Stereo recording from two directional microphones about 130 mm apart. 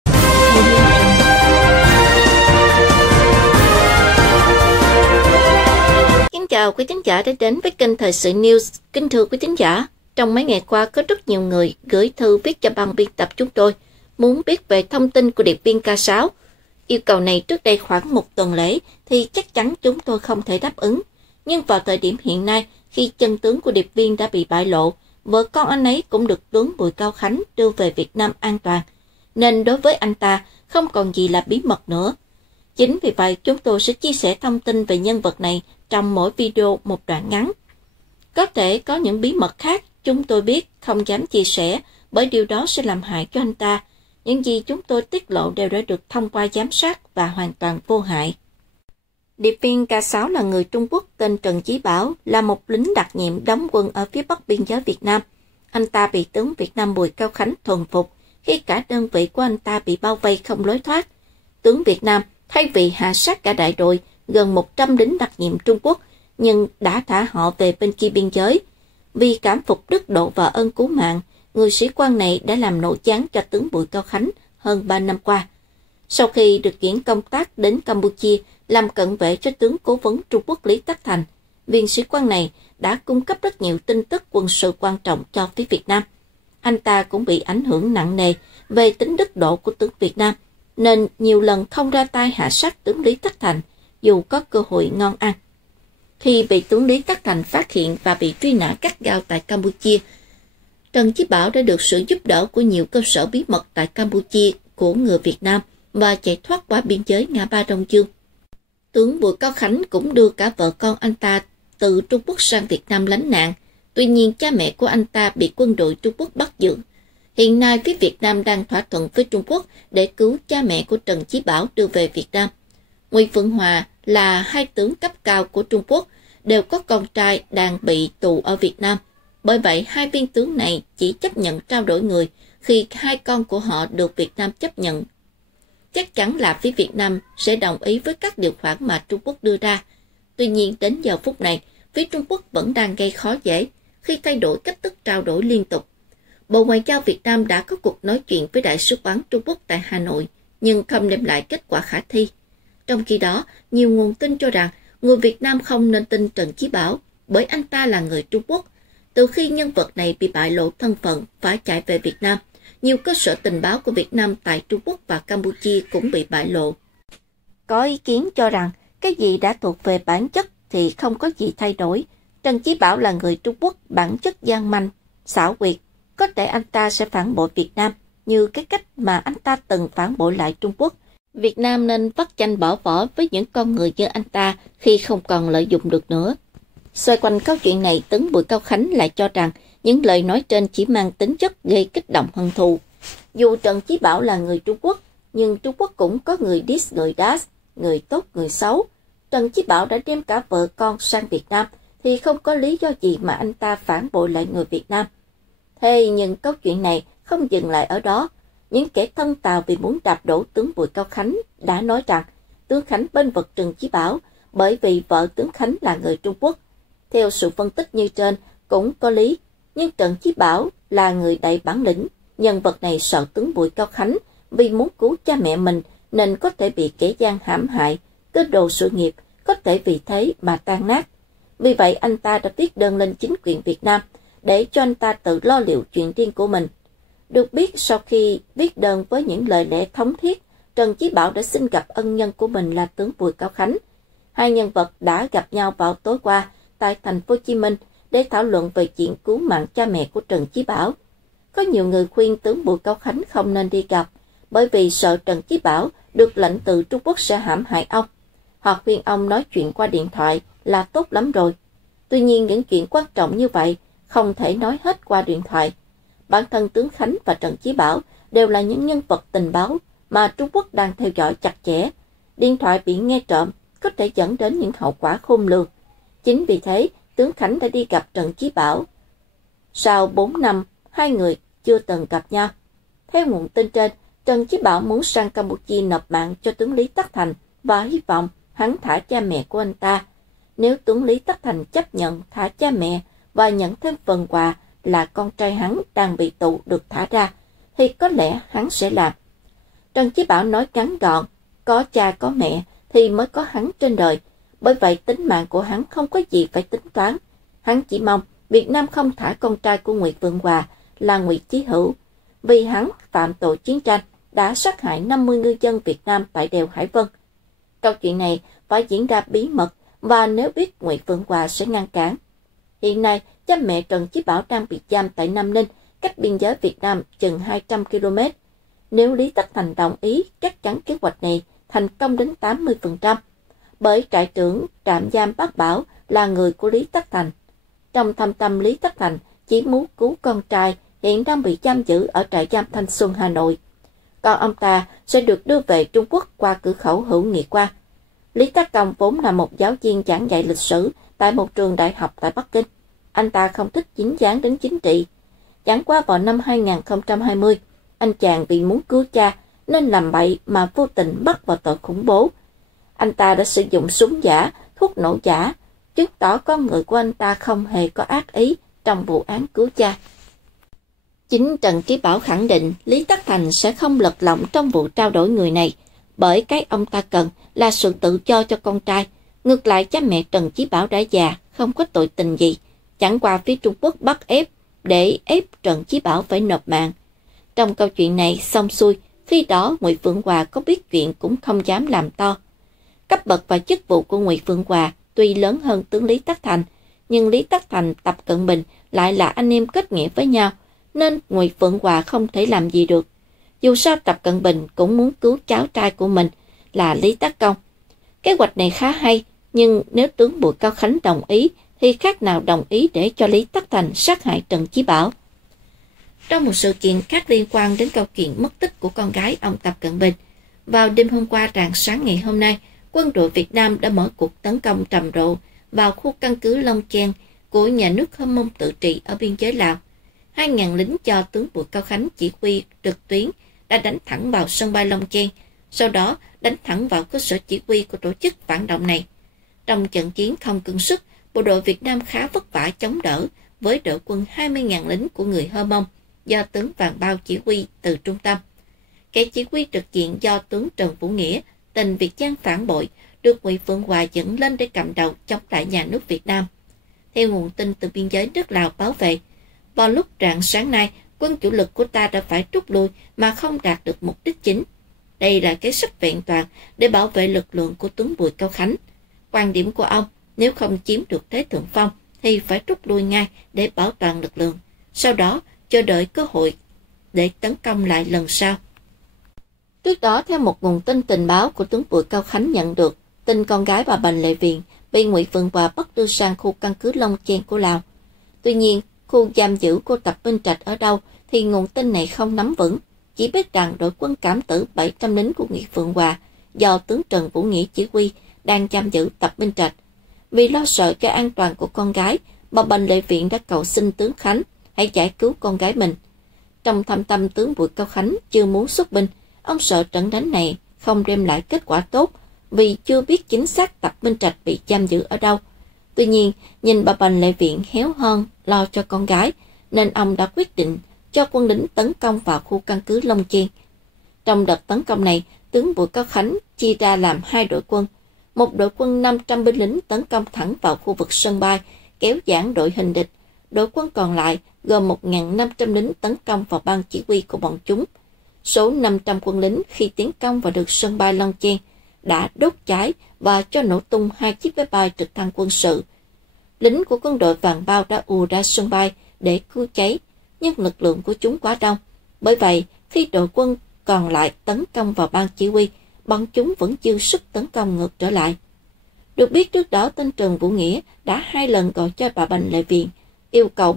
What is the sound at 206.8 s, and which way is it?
Speech, 20° left (ahead or behind).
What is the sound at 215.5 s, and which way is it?
A woman's voice, 30° left (ahead or behind).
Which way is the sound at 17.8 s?
30° left (ahead or behind).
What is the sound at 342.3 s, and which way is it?
A woman's voice, 35° left (ahead or behind).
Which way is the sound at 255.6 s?
25° left (ahead or behind).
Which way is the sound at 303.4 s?
35° left (ahead or behind).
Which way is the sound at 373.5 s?
40° left (ahead or behind).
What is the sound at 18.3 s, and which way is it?
Speech, 50° left (ahead or behind).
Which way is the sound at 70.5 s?
30° left (ahead or behind).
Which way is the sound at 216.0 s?
15° left (ahead or behind).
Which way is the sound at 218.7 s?
20° left (ahead or behind).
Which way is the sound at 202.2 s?
15° left (ahead or behind).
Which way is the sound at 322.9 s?
20° left (ahead or behind).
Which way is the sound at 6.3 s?
Centre (ahead or behind).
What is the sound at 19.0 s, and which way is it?
A woman's voice, 30° left (ahead or behind).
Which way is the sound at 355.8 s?
20° left (ahead or behind).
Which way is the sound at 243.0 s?
20° left (ahead or behind).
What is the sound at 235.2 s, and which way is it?
Speech, 20° left (ahead or behind).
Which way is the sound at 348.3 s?
30° left (ahead or behind).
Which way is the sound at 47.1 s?
35° left (ahead or behind).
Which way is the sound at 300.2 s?
30° left (ahead or behind).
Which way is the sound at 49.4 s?
20° left (ahead or behind).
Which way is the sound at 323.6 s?
35° left (ahead or behind).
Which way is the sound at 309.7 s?
35° left (ahead or behind).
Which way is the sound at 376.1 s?
5° right (ahead or behind).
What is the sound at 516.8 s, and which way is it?
Speech, 40° left (ahead or behind).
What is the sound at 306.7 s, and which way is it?
A woman's voice, 35° left (ahead or behind).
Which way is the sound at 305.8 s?
15° left (ahead or behind).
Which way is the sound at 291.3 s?
25° left (ahead or behind).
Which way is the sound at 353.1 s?
25° left (ahead or behind).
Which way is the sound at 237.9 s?
20° left (ahead or behind).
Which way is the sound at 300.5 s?
20° left (ahead or behind).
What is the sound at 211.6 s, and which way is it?
Speech, 25° left (ahead or behind).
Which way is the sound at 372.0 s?
50° left (ahead or behind).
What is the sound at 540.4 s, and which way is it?
Speech, 35° left (ahead or behind).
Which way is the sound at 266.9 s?
20° left (ahead or behind).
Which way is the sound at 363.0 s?
30° left (ahead or behind).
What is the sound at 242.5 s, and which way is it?
A woman's voice, 35° left (ahead or behind).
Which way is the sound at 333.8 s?
20° left (ahead or behind).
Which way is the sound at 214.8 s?
20° left (ahead or behind).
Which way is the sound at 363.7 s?
20° left (ahead or behind).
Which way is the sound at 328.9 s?
25° left (ahead or behind).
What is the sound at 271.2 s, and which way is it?
Speech, 30° left (ahead or behind).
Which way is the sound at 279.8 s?
25° left (ahead or behind).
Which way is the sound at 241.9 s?
20° left (ahead or behind).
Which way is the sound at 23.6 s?
35° left (ahead or behind).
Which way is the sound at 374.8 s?
15° right (ahead or behind).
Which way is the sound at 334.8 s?
30° left (ahead or behind).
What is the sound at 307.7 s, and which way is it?
A woman's voice, 20° left (ahead or behind).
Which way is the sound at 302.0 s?
20° left (ahead or behind).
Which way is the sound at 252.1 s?
15° left (ahead or behind).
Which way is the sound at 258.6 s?
20° left (ahead or behind).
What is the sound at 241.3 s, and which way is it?
A woman's voice, 35° left (ahead or behind).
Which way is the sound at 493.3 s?
40° left (ahead or behind).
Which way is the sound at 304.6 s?
20° left (ahead or behind).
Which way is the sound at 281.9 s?
20° left (ahead or behind).